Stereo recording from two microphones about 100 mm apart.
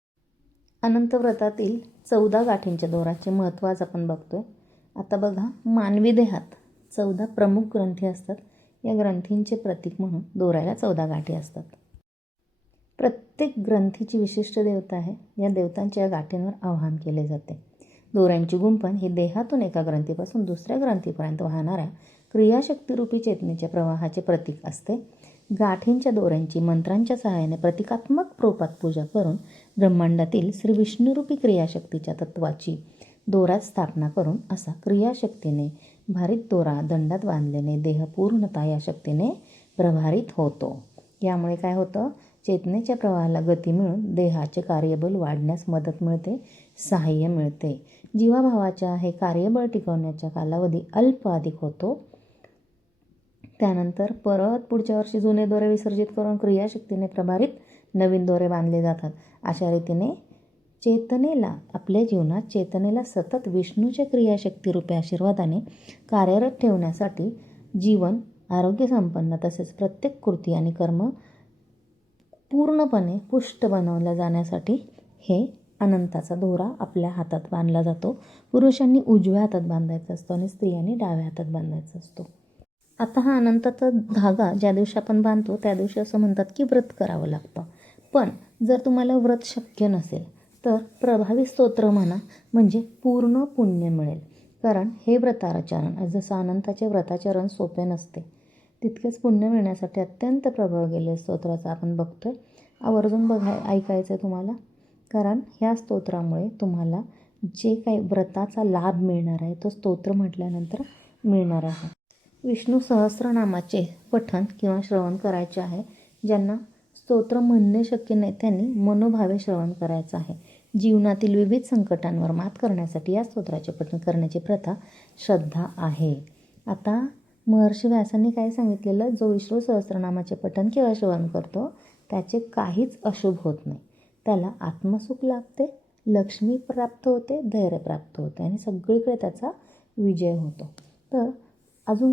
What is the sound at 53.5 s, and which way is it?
A woman's voice, 20° left (ahead or behind).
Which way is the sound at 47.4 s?
20° left (ahead or behind).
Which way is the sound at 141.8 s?
20° left (ahead or behind).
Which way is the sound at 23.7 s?
20° left (ahead or behind).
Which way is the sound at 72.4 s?
Centre (ahead or behind).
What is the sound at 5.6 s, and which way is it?
A woman's voice, 5° left (ahead or behind).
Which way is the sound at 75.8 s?
20° left (ahead or behind).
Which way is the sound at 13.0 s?
25° left (ahead or behind).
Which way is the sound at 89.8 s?
15° left (ahead or behind).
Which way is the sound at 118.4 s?
Centre (ahead or behind).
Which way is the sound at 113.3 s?
10° left (ahead or behind).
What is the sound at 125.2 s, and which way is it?
A woman's voice, 15° left (ahead or behind).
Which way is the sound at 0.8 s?
25° left (ahead or behind).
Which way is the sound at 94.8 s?
10° left (ahead or behind).